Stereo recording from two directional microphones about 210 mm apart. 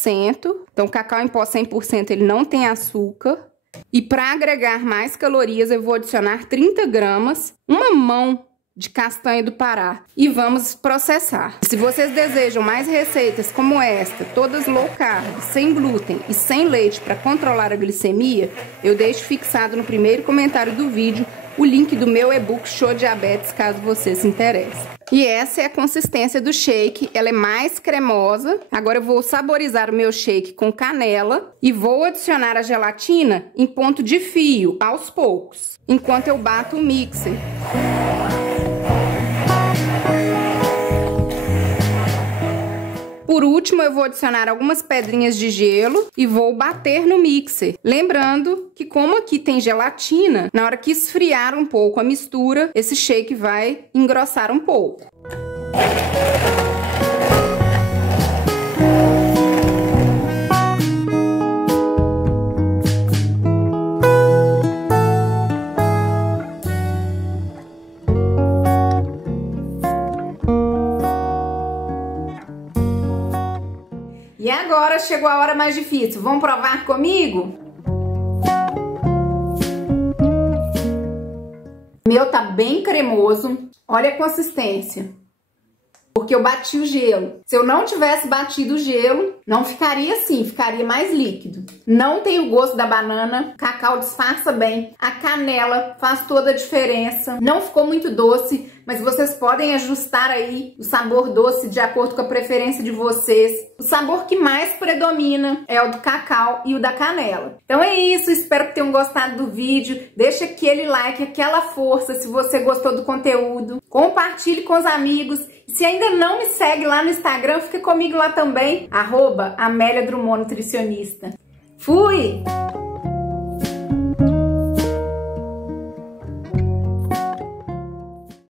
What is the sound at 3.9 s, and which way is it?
A woman's voice, 50° right (ahead or behind).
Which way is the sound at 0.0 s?
50° right (ahead or behind).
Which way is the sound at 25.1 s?
50° right (ahead or behind).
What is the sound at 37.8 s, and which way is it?
Music, centre (ahead or behind).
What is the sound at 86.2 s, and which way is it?
Speech, 15° left (ahead or behind).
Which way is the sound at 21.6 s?
45° right (ahead or behind).